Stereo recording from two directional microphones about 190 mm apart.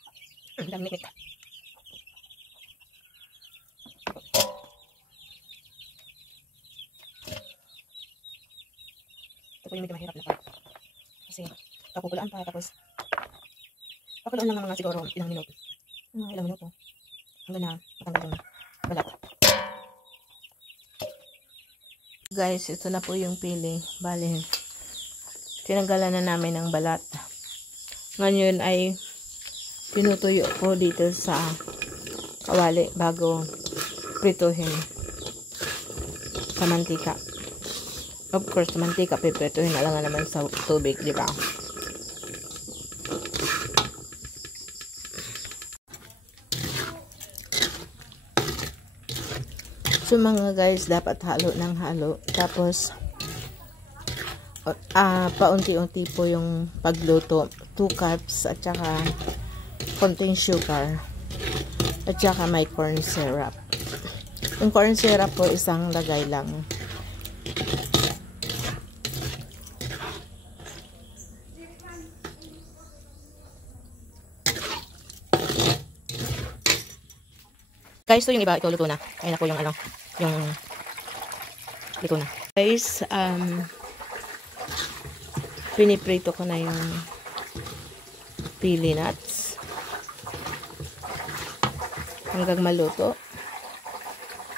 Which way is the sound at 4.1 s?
Centre (ahead or behind).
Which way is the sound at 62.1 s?
20° left (ahead or behind).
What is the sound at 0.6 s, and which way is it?
Speech, 10° left (ahead or behind).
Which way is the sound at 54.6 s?
15° left (ahead or behind).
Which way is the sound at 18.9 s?
15° left (ahead or behind).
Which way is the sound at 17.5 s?
10° left (ahead or behind).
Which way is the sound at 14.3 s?
5° left (ahead or behind).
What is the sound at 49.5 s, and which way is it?
Speech, 20° left (ahead or behind).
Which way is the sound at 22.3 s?
Centre (ahead or behind).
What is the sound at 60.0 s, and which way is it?
Speech, 20° left (ahead or behind).